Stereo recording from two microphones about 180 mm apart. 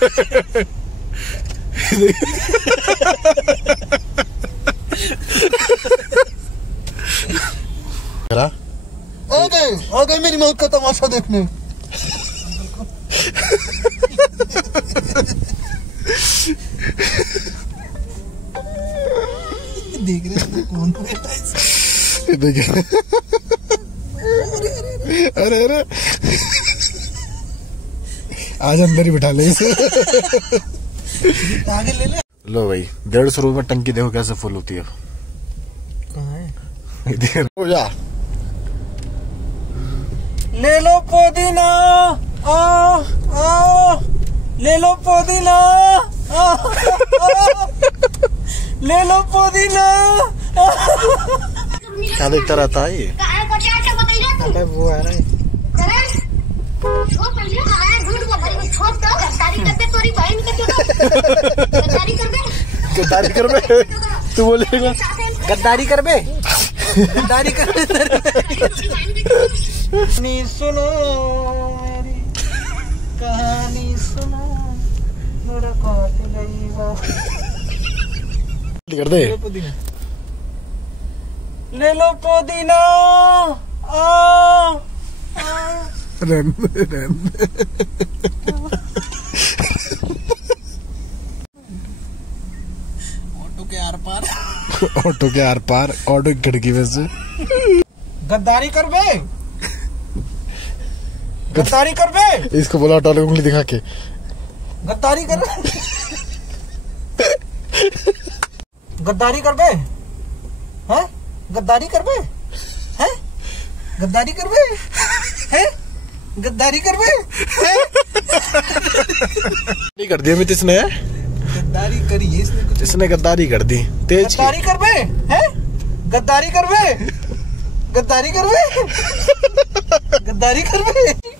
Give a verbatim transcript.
आगे आगे मेरी मौत का तमाशा देखने। देख रहे हैं कौन बैठा है? देख रहे अरे अरे आज अंदर ही बिठा ले इसे। आगे ले ले। लो भाई डेढ़ सौ रुपए टंकी देखो कैसे फुल होती है। कहाँ है? इधर हो जा। ले लो पुदीना आ आ ले लो पुदीना आ, आ, ले लो पुदीना। क्या देखता रहता है ये? वो है ना गद्दारी कर बे। तू बोलेगा गद्दारी कर बे गद्दारी कर कहानी सुनो मेरी कहानी सुनो मेरा काट गई वो कर दे। ले लो पुदीना आ रन रन ऑटो के आर पार ऑटो के आर पार ऑटो की खिड़की में से गद्दारी कर बे गद्दारी कर बे। इसको बोला ऑटो वाले उंगली दिखा के गद्दारी कर गद्दारी कर बे हैं गद्दारी कर बे हैं गद्दारी कर बे हैं गद्दारी कर बे नहीं कर दिया मित इसने गद्दारी करी है इसने कुछ इसने गद्दारी कर दी तेज गद्दारी कर बे हैं गद्दारी कर बे गद्दारी कर बे गद्दारी कर बे।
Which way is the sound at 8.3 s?
35° left (ahead or behind).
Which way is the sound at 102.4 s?
20° left (ahead or behind).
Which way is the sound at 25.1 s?
50° left (ahead or behind).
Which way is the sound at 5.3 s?
30° left (ahead or behind).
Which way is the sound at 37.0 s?
15° left (ahead or behind).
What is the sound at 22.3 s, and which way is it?
Speech, 55° left (ahead or behind).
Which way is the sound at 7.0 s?
5° right (ahead or behind).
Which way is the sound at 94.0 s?
40° left (ahead or behind).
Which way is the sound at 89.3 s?
40° left (ahead or behind).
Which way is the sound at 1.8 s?
Centre (ahead or behind).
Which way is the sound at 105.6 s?
25° left (ahead or behind).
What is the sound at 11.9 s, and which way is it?
Goat, 40° left (ahead or behind).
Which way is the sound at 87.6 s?
30° left (ahead or behind).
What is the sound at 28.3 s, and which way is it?
Speech, 45° left (ahead or behind).